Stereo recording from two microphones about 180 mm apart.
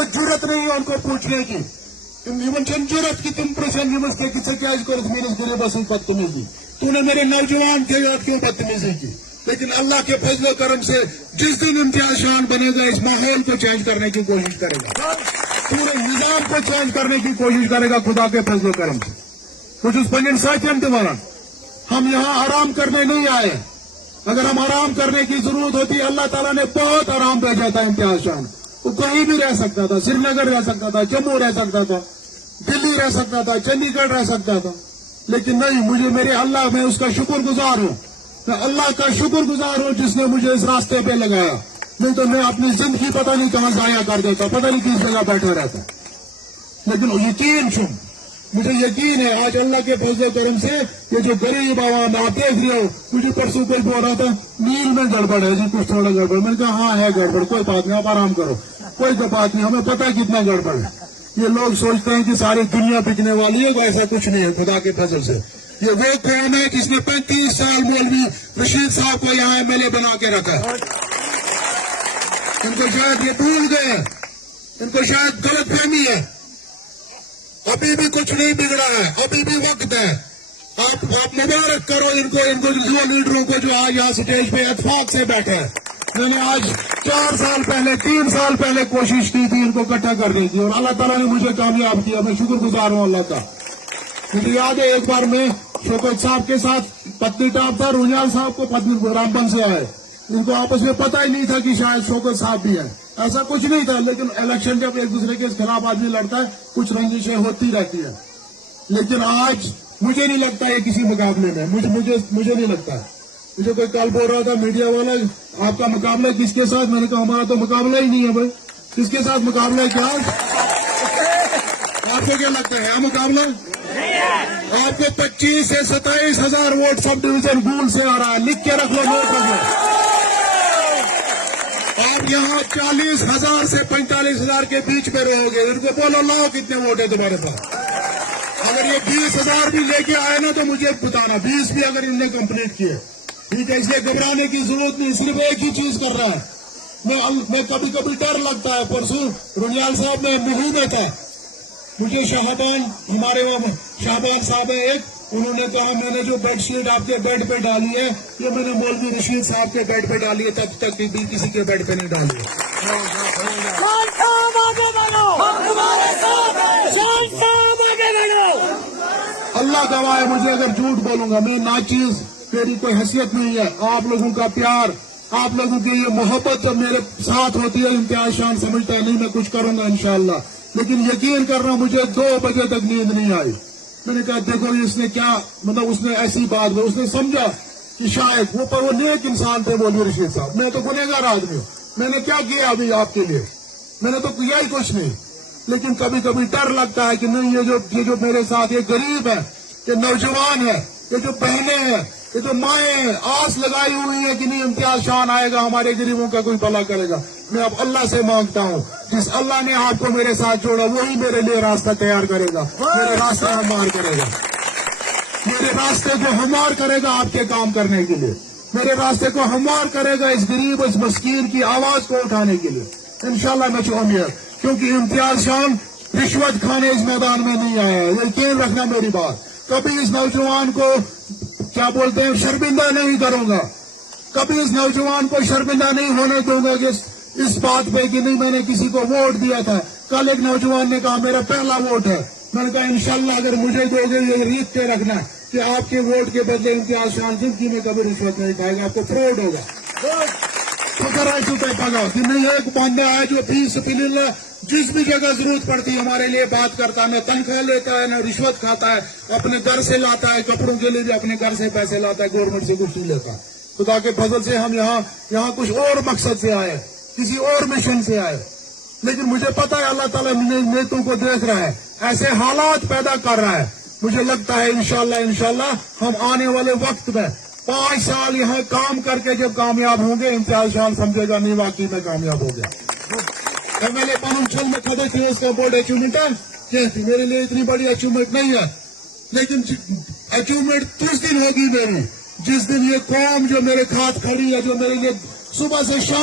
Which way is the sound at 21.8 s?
25° right (ahead or behind).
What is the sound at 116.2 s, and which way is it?
Speech, 25° right (ahead or behind).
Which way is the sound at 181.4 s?
30° right (ahead or behind).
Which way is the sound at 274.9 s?
20° right (ahead or behind).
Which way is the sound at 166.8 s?
30° right (ahead or behind).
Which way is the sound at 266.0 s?
15° right (ahead or behind).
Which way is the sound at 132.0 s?
70° left (ahead or behind).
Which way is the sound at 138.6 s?
60° left (ahead or behind).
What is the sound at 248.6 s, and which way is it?
A man's voice, 65° right (ahead or behind).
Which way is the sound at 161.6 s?
70° left (ahead or behind).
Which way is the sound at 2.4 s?
Centre (ahead or behind).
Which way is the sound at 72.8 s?
65° left (ahead or behind).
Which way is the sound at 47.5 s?
55° right (ahead or behind).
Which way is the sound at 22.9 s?
25° right (ahead or behind).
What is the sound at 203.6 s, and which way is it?
Speech, 25° right (ahead or behind).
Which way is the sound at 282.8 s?
25° right (ahead or behind).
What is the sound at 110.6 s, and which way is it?
Speech, 65° right (ahead or behind).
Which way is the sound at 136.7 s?
65° left (ahead or behind).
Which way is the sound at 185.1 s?
25° right (ahead or behind).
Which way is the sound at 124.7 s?
75° left (ahead or behind).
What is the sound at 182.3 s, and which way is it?
Speech, 25° right (ahead or behind).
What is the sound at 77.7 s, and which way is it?
A man's voice, 65° left (ahead or behind).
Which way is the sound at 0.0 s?
15° left (ahead or behind).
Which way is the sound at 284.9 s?
40° left (ahead or behind).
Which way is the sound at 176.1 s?
25° right (ahead or behind).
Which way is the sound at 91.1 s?
30° right (ahead or behind).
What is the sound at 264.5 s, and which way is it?
A man's voice, 10° left (ahead or behind).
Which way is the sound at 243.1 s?
55° right (ahead or behind).